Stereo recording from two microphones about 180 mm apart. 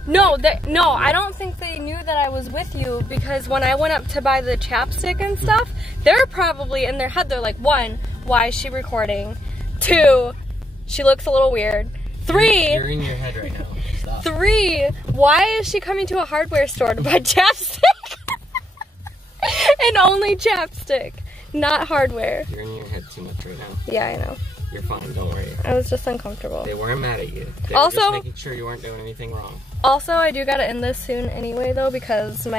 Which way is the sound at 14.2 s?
Centre (ahead or behind).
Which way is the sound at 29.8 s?
Centre (ahead or behind).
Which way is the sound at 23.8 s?
20° left (ahead or behind).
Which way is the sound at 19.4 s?
Centre (ahead or behind).